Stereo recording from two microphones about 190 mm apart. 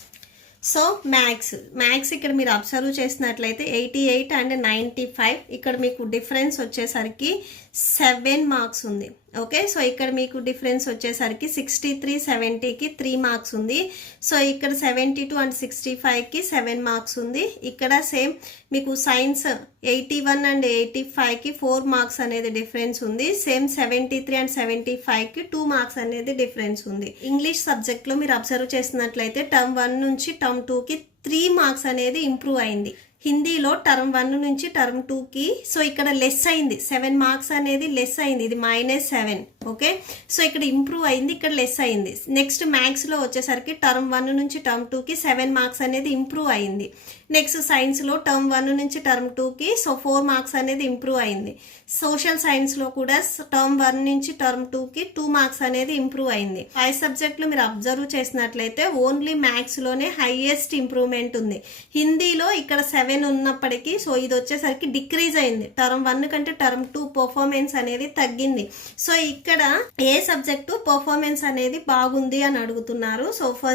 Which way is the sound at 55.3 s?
45° left (ahead or behind).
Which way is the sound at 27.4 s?
45° left (ahead or behind).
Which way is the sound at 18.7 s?
45° left (ahead or behind).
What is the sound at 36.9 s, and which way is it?
A woman's voice, 45° left (ahead or behind).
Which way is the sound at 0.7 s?
35° left (ahead or behind).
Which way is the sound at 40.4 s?
40° left (ahead or behind).